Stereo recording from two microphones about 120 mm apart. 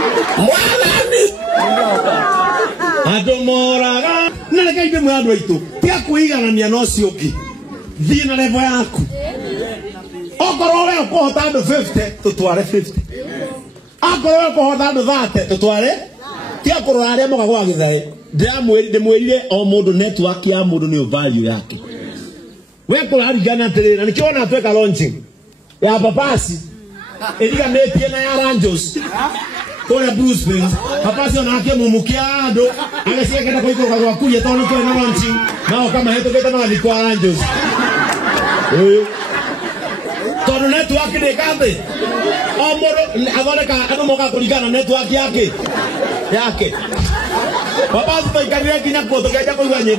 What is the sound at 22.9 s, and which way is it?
A man's voice, 35° left (ahead or behind).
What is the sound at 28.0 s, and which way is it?
A man's voice, 40° right (ahead or behind).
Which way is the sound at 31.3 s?
40° right (ahead or behind).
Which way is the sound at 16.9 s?
35° left (ahead or behind).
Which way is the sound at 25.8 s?
40° left (ahead or behind).